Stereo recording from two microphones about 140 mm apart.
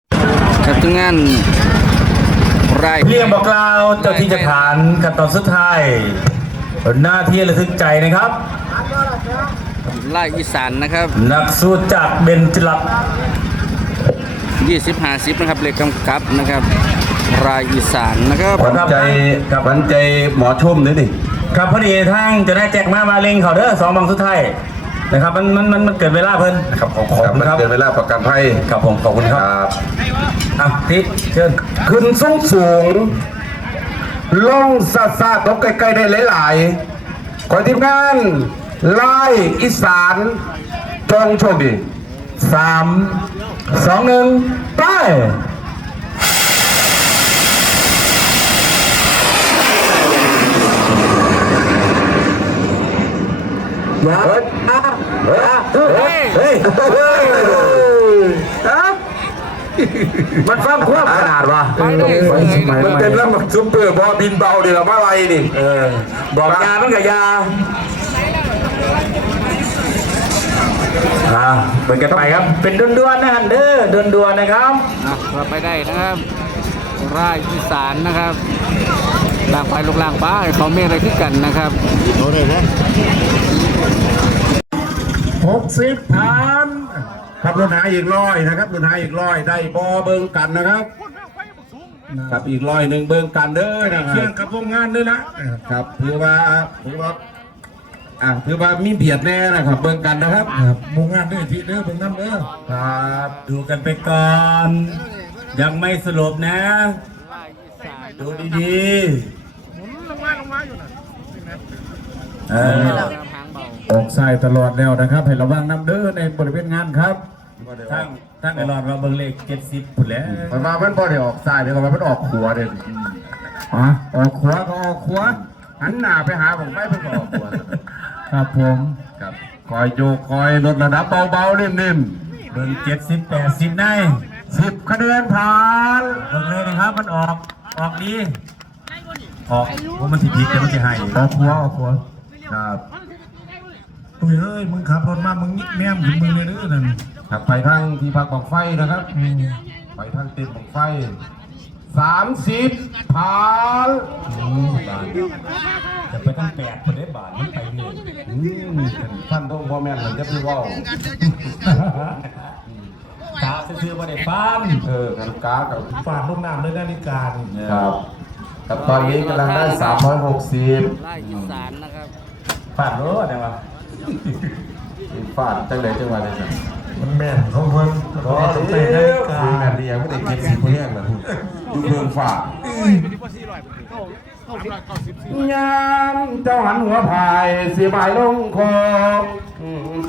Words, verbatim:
ครับทุกงานเรียกบอกกล่าวเจ้าที่จะฐานขั้นตอนสุดท้ายหน้าที่ระทึกใจนะครับไล่อีสานนะครับนักสู้จากเบญจลักษณ์ยี่สิบห้าสิบนะครับเลขกำกับนะครับรายอีสานนะครับขวัญใจกับขวัญใจหมอชุ่มด้วยดิครับพอดีทั้งจะได้แจกมามาเล็งเขาเด้อสองบังสุดท้ายนะครับมันมันมันมันเกิดเวลาเพิ่นครับขอบคุณครับเกิดเวลาประกันภัยครับผมขอบคุณครับอ่ะที่เชิญขึ้นสูงสูงลงซาซาตกใกล้ๆได้หลายๆขอทีมงานไล่อีสานจงโชคดีสามสองหนึ่งไปเฮ้ยเฮ้ยเฮ้ยมันฟังควบขนาดวะมันเป็นแล้วมันซุปเปอร์บอลบินเบาดีละมาอะไรนี่บอกยาต้องกับยาอ่าเหมือนกันไปครับเป็นดวนๆนะฮันเดอร์ดวนๆนะครับเราไปได้นะครับรายอีสานนะครับล่างไปลูกล่างป้าเขาเมฆอะไรที่กันนะครับโอ้เลยนะหกสิบพันครับรุ่นหาอีกร้อยนะครับรุ่นหาอีกร้อยได้บอเบิ้งกันนะครับครับอีกร้อยหนึ่งเบิ้งกันเด้อนะครับเชื่อกับวงงานด้วยนะครับถือว่าถือว่าอ่ะถือว่ามีเบียดแน่นะครับเบิ้งกันนะครับวงงานด้วยทีเด้อเบิ้งน้ำเด้อครับดูกันไปก่อนยังไม่สรุปนะดูดีๆหมุนลงมาลงมาอยู่นะเออออกสายตลอดแล้วนะครับให้ระวังน้ำเด้อในบริเวณงานครับทั้งทั้งไอ้รอดเราเบิ่งเลขเจ็ดสิบพุ่นแล้วมันมามันพอได้ออกสายเดี๋ยวมันออกขวาเดี๋ยวอ๋อออกขวาก็ออกขวาหันหน้าไปหาผมไม่ไปออกขวาครับผมครับคอยโยกคอยลดระดับเบาๆนิ่มๆเบิ่งเจ็ดสิบแปดสิบได้สิบคะแนนผ่านเบิ่งเลยนะครับมันออกออกดีออกว่ามันสิผิดแต่มันจะให้ออกขวาออกขวาครับเฮ้ยมึงขับรถมามึงแม่มถึงมึงเลยเด้อนั่นขับไปทางที่พักของไฟนะครับไปทางติดของไฟสามสิบผ่านจะไปตั้งแปดคนได้บาทมันไปเลยท่านต้องพ่อแม่เหมือนจะพี่ว่าตาซื้อมาได้ฟ้านเออกันกากับฝากลูกน้ำด้วยนาฬิกาครับกับตอนนี้กำลังได้สามร้อยหกสิบไล่อีสานนะครับฝากรู้อะไรวะฝาดจังเลยจังหวะเลยสิมันแม่นของเพิ่นก็เตะได้คือแม่นดีอย่างไม่ได้เก็บสิบคนแรกแบบดูเพิ่งฝาดยามเจ้าหันหัวพายเสียบายลงคอ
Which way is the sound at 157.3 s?
40° right (ahead or behind).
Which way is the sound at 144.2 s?
20° left (ahead or behind).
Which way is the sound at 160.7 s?
25° right (ahead or behind).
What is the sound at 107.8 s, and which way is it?
A man's voice, 10° right (ahead or behind).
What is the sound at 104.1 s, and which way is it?
A man's voice, 40° right (ahead or behind).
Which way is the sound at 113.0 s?
10° right (ahead or behind).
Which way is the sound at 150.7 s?
30° left (ahead or behind).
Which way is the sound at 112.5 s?
15° right (ahead or behind).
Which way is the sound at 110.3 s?
5° left (ahead or behind).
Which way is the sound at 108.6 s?
35° right (ahead or behind).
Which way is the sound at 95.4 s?
30° right (ahead or behind).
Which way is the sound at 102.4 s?
15° right (ahead or behind).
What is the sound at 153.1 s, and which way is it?
Speech, 30° left (ahead or behind).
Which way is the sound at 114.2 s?
35° right (ahead or behind).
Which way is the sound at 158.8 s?
30° right (ahead or behind).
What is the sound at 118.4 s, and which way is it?
A man's voice, 30° right (ahead or behind).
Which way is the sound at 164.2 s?
30° left (ahead or behind).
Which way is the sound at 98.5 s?
40° right (ahead or behind).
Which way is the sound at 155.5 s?
40° right (ahead or behind).